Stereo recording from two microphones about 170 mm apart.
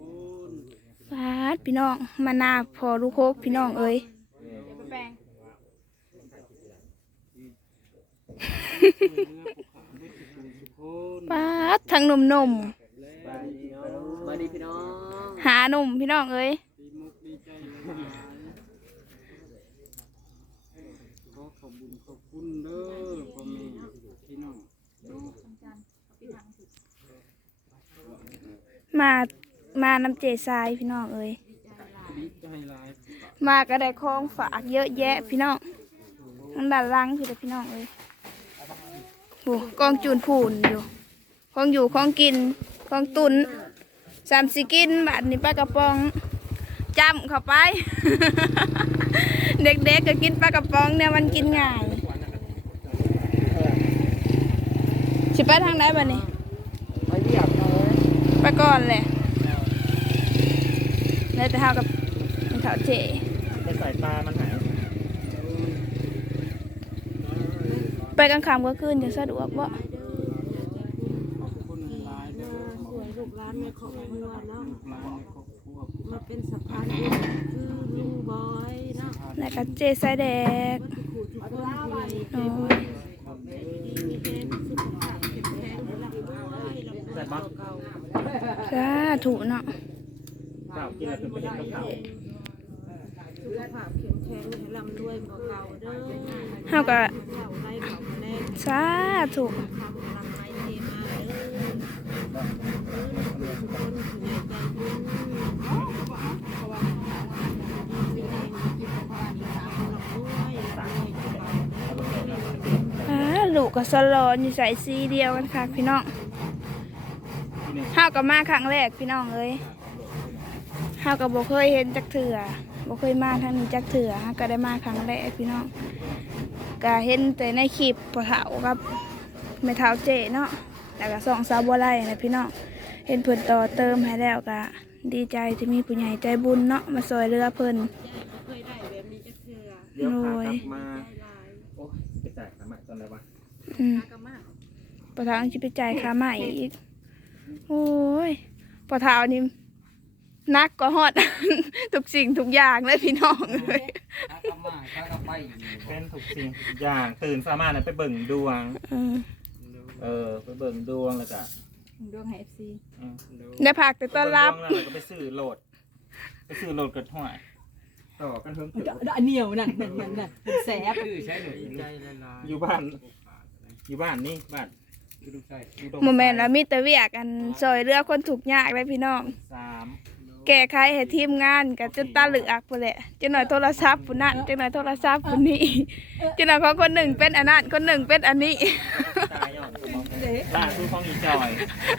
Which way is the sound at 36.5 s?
Centre (ahead or behind).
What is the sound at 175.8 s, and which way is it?
A woman's voice, 15° right (ahead or behind).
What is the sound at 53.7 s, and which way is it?
Vehicle, 55° left (ahead or behind).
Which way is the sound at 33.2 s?
15° right (ahead or behind).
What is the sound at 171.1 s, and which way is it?
Speech, 90° right.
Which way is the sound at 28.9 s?
15° right (ahead or behind).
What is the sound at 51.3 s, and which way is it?
Speech, 20° left (ahead or behind).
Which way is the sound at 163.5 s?
20° right (ahead or behind).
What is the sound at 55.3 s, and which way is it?
Speech, 40° right (ahead or behind).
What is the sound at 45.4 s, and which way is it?
Speech, 15° left (ahead or behind).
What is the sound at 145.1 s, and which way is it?
A woman's voice, 5° right (ahead or behind).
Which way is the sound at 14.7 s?
30° right (ahead or behind).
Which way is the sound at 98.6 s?
Centre (ahead or behind).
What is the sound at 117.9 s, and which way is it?
Speech, 5° right (ahead or behind).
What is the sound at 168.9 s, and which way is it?
Speech, 45° right (ahead or behind).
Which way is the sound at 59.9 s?
40° right (ahead or behind).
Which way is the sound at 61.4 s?
15° right (ahead or behind).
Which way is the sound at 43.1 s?
10° left (ahead or behind).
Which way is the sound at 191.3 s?
5° right (ahead or behind).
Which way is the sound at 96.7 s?
5° right (ahead or behind).